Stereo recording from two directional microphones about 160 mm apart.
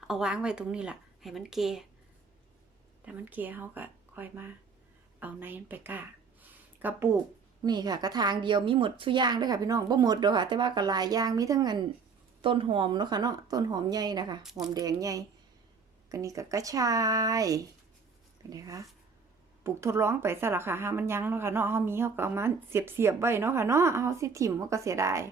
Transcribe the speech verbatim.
เอาวางไว้ตรงนี้แหละให้มันเกยแต่มันเกยเขาก็ค่อยมาเอาในมันไปก้ากระปุกนี่ค่ะกระถางเดียวมีหมดสุย่างด้วยค่ะพี่น้องบ่หมดเด้อค่ะแต่ว่ากระลายย่างมีทั้งเงินต้นหอมเนาะค่ะเนาะต้นหอมใหญ่นะคะหอมแดงใหญ่กันนี่ก็กระชายเป็นไงคะปลูกทดลองไปซะละค่ะห้ามันยังเนาะค่ะเนาะเขามีเขาก็เอามาเสียบเสียบไว้เนาะค่ะเนาะเขาสิถิ่มเขาก็เสียดาย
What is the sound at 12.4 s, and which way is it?
Speech, 35° right (ahead or behind).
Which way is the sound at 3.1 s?
10° right (ahead or behind).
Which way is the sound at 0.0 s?
5° right (ahead or behind).